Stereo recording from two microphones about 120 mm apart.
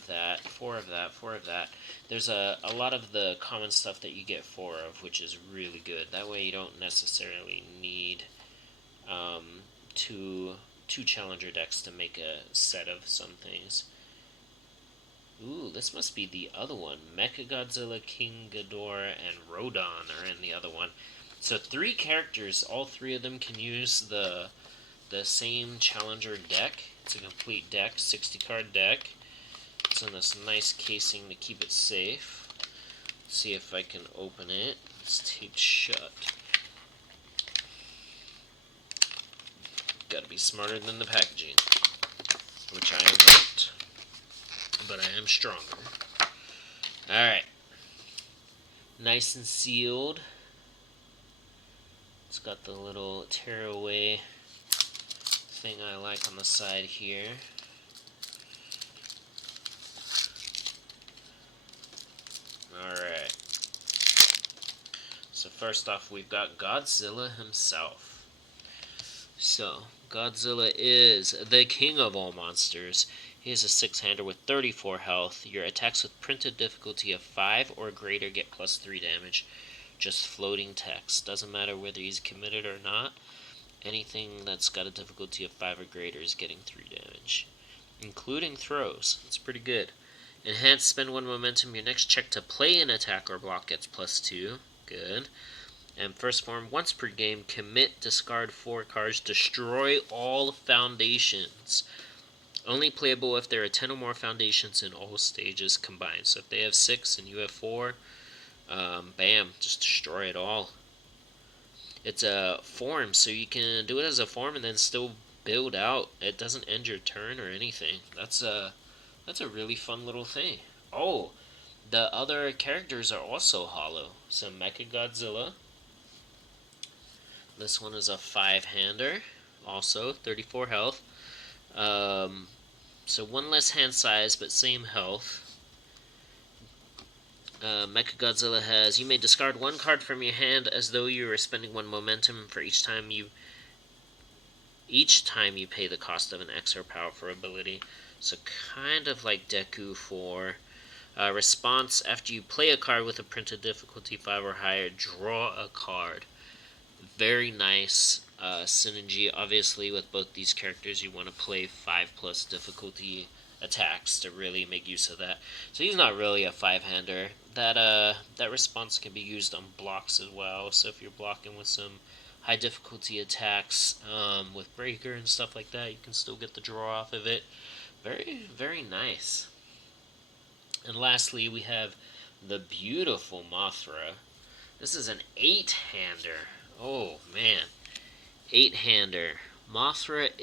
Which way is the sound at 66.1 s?
10° right (ahead or behind).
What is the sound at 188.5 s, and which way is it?
Speech, centre (ahead or behind).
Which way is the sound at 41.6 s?
30° right (ahead or behind).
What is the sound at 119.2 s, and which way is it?
Speech, 5° right (ahead or behind).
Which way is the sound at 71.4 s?
5° right (ahead or behind).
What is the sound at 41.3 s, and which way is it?
Speech, 10° right (ahead or behind).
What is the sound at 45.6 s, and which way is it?
Speech, 25° right (ahead or behind).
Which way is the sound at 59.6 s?
30° right (ahead or behind).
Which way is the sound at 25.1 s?
5° right (ahead or behind).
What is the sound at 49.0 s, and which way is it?
Speech, 20° right (ahead or behind).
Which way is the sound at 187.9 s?
10° left (ahead or behind).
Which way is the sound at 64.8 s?
10° right (ahead or behind).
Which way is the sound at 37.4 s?
20° right (ahead or behind).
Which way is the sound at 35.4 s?
Centre (ahead or behind).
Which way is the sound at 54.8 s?
35° right (ahead or behind).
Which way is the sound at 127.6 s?
5° right (ahead or behind).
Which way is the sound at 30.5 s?
10° right (ahead or behind).